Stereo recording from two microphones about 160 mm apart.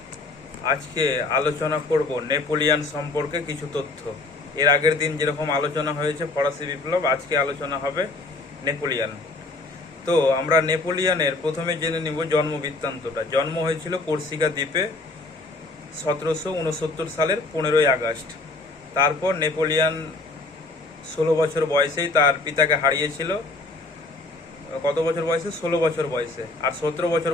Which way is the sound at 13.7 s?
25° right (ahead or behind).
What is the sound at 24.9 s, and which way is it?
A man's voice, 25° right (ahead or behind).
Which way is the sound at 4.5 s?
25° right (ahead or behind).